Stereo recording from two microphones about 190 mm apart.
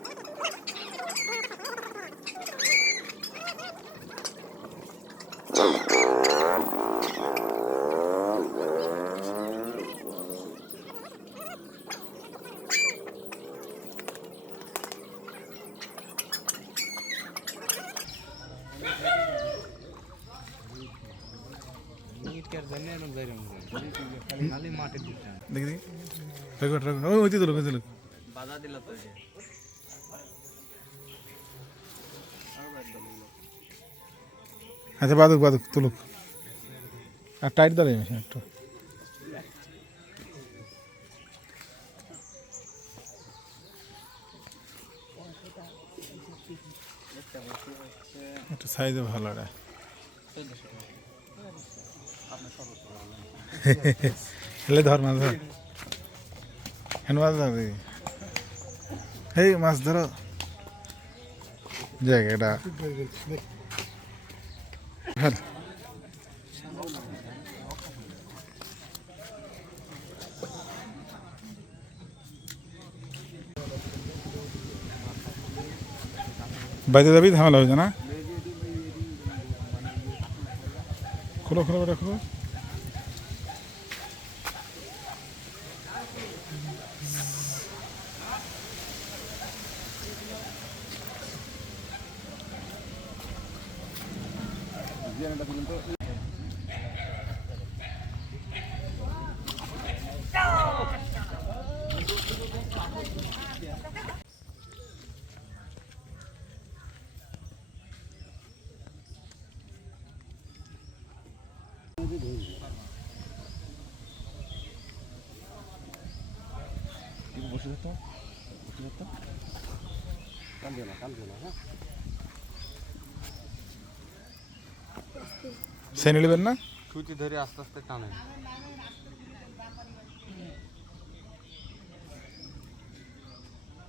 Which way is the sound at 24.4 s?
65° right (ahead or behind).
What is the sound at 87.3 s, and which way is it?
Snake, 25° right (ahead or behind).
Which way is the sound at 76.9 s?
10° right (ahead or behind).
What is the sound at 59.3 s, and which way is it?
Speech, 15° right (ahead or behind).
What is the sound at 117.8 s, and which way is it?
Speech, 50° right (ahead or behind).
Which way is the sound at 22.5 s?
55° right (ahead or behind).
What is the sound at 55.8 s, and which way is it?
Music, 5° right (ahead or behind).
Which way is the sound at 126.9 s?
25° right (ahead or behind).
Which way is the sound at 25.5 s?
Centre (ahead or behind).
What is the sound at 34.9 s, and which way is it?
A man's voice, 15° right (ahead or behind).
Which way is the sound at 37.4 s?
25° right (ahead or behind).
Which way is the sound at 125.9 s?
5° right (ahead or behind).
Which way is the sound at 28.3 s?
5° left (ahead or behind).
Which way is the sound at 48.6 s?
10° right (ahead or behind).